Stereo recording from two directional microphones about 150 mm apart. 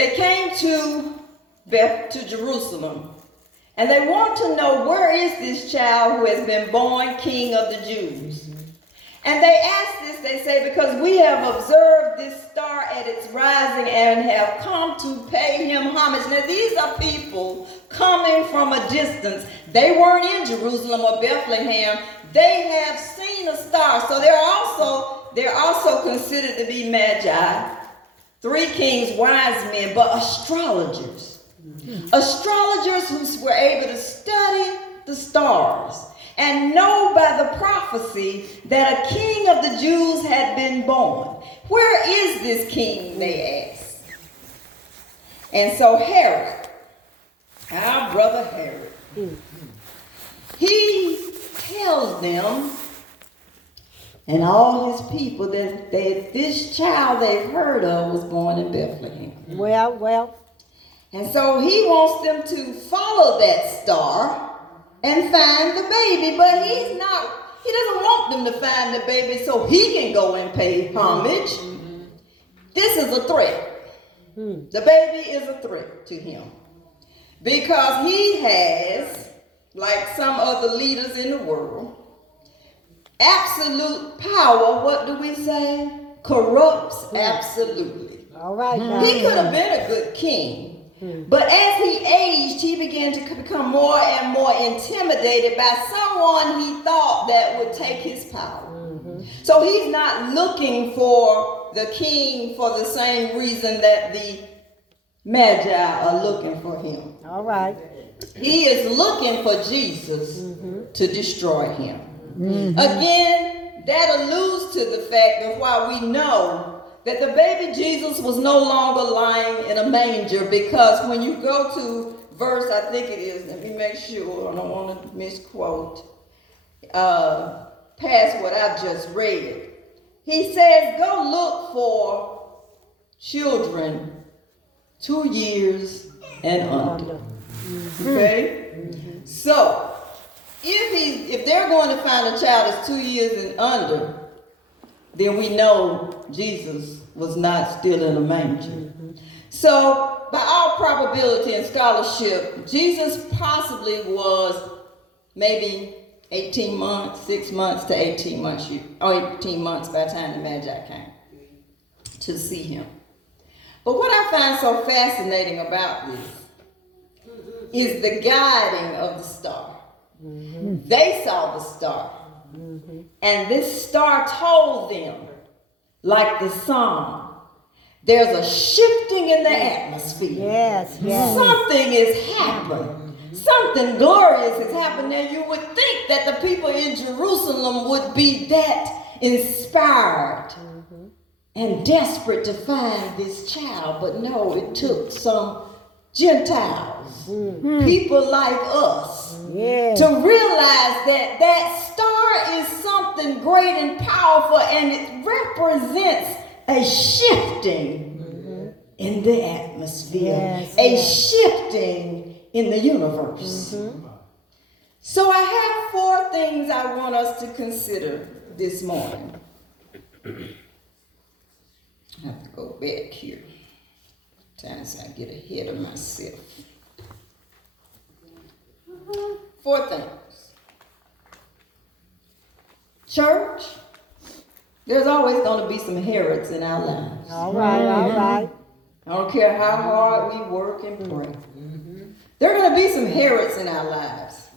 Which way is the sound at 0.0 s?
40° left (ahead or behind).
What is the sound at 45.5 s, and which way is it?
Speech, 40° left (ahead or behind).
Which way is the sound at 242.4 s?
35° left (ahead or behind).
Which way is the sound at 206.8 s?
35° left (ahead or behind).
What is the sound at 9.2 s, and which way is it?
A woman's voice, 40° left (ahead or behind).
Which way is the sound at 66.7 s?
35° left (ahead or behind).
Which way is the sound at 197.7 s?
35° left (ahead or behind).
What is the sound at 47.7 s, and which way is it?
A man's voice, 45° left (ahead or behind).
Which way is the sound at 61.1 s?
35° left (ahead or behind).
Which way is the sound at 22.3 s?
40° left (ahead or behind).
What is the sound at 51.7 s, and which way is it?
Speech, 40° left (ahead or behind).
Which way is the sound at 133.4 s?
35° left (ahead or behind).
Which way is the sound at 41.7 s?
40° left (ahead or behind).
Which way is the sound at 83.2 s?
40° left (ahead or behind).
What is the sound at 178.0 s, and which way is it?
A woman's voice, 40° left (ahead or behind).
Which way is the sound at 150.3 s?
40° left (ahead or behind).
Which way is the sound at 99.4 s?
35° left (ahead or behind).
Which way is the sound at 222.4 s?
35° left (ahead or behind).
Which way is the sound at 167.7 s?
40° left (ahead or behind).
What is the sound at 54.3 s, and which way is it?
Speech, 40° left (ahead or behind).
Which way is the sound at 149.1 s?
40° left (ahead or behind).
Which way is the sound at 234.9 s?
35° left (ahead or behind).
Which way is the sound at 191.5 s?
35° left (ahead or behind).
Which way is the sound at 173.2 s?
40° left (ahead or behind).